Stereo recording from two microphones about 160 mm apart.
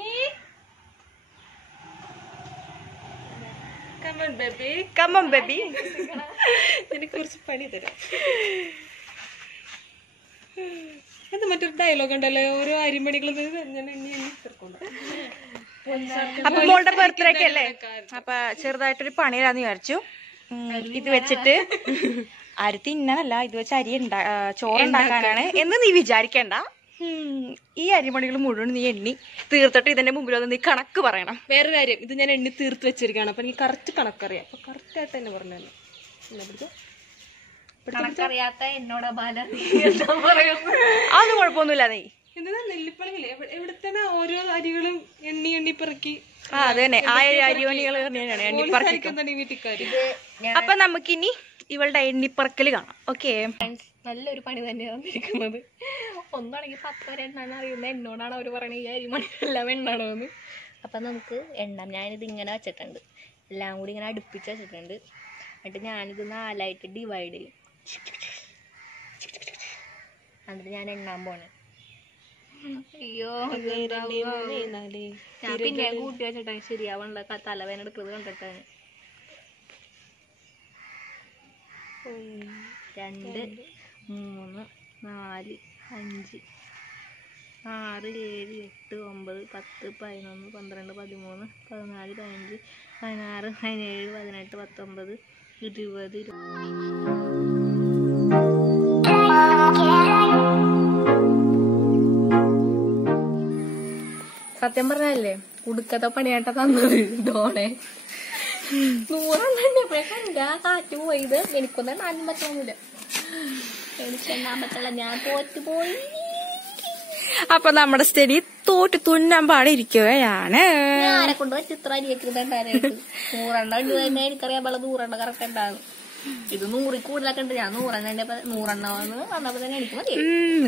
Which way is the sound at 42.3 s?
75° left (ahead or behind).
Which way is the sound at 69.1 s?
10° left (ahead or behind).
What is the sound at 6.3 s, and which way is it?
A woman's voice, 55° left (ahead or behind).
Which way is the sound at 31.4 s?
60° left (ahead or behind).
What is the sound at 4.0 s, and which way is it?
Speech, 80° left.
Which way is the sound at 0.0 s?
10° left (ahead or behind).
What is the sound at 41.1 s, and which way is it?
A man's voice, 5° left (ahead or behind).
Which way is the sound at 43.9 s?
80° left.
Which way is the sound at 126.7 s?
5° left (ahead or behind).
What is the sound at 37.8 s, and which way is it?
A woman's voice, 90° left.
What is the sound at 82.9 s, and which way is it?
Speech, 15° left (ahead or behind).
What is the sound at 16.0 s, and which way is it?
A woman's voice, centre (ahead or behind).